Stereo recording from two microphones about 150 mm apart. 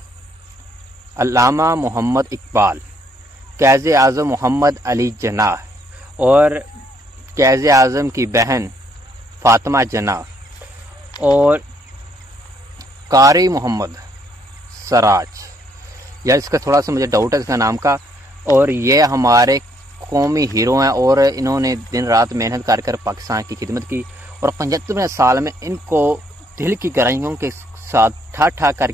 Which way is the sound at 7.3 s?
20° right (ahead or behind).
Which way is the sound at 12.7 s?
25° right (ahead or behind).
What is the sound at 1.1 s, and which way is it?
Speech, 20° right (ahead or behind).